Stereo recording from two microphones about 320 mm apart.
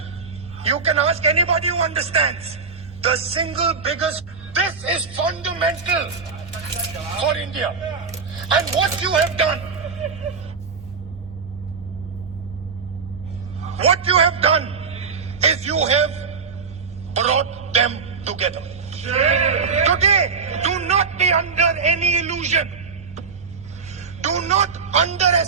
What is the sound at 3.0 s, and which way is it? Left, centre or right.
Music, centre.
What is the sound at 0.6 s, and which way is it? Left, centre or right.
A man's voice, centre.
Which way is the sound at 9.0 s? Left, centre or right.
Centre.